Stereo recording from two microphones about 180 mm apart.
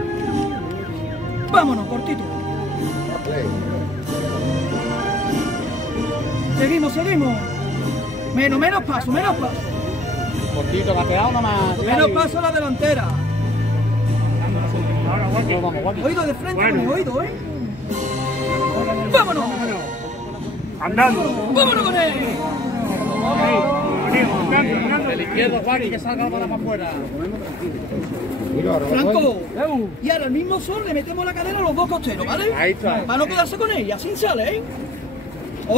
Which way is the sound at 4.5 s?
40° right (ahead or behind).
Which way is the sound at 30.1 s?
50° left (ahead or behind).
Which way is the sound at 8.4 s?
5° right (ahead or behind).